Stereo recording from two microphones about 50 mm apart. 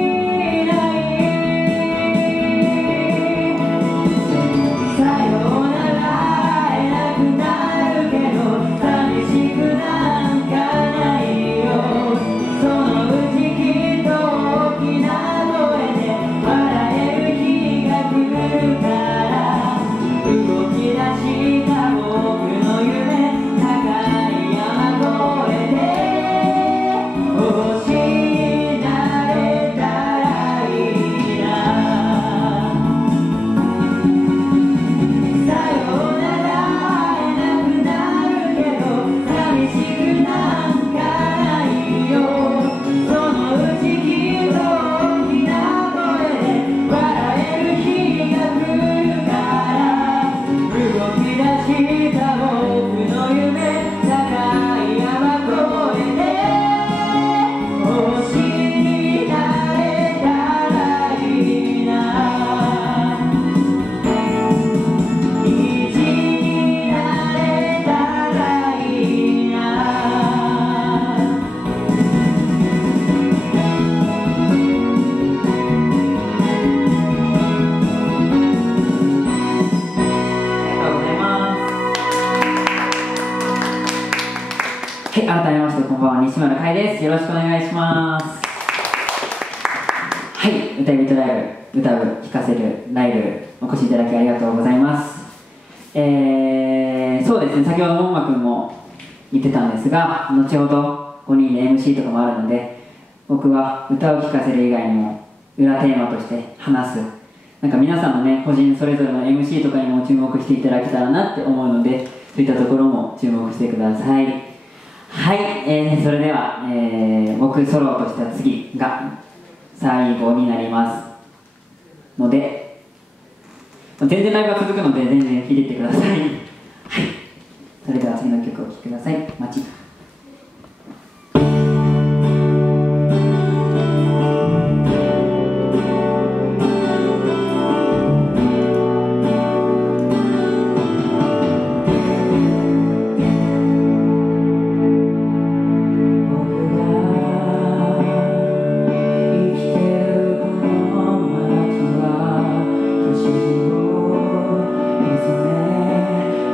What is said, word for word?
はい、改めましてこんばんは、西村海です。よろしくお願いします。はい、歌い人ライブ、歌う、聴かせるライブ、お越しいただきありがとうございます。えー、そうですね、先ほど門馬くんも言ってたんですが、後ほどごにんで エムシー とかもあるので、僕は歌を聴かせる以外にも裏テーマとして話す、なんか皆さんのね、個人それぞれの エムシー とかにも注目していただけたらなって思うので、そういったところも注目してください。はい、えー、それでは、えー、僕ソロとしては次が最後になりますので、全然ライブが続くので全然聴いていってください。はい、それでは次の曲を聴きください。待ち。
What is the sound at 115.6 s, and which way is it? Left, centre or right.
Speech, centre.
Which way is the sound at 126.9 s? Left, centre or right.
Centre.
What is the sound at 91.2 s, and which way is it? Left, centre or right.
Speech, centre.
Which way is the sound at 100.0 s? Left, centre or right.
Centre.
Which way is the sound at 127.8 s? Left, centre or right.
Centre.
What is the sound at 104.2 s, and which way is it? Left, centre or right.
Speech, centre.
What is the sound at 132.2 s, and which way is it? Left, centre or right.
Music, right.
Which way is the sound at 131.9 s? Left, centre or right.
Centre.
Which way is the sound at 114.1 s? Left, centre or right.
Centre.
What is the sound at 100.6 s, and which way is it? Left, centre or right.
Mantra, centre.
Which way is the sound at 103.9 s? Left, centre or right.
Right.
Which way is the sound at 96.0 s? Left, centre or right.
Centre.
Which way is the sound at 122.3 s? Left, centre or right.
Centre.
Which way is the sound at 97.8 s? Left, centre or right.
Centre.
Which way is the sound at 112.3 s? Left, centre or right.
Centre.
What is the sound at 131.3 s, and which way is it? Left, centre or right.
Music, right.